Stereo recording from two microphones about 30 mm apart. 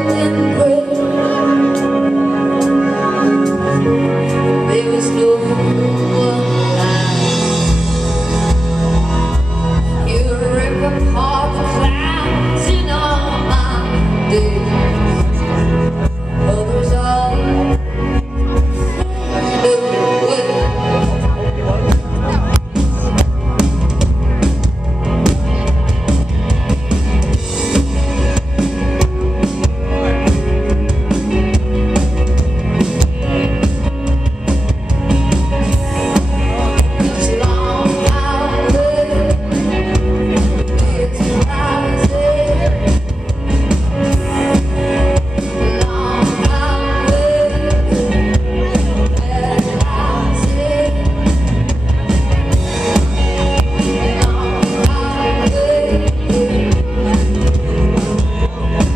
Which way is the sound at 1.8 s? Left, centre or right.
Centre.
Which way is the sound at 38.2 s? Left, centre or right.
Centre.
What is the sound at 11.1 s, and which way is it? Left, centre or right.
Music, centre.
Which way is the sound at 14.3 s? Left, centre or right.
Centre.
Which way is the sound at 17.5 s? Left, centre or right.
Centre.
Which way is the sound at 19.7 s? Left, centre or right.
Centre.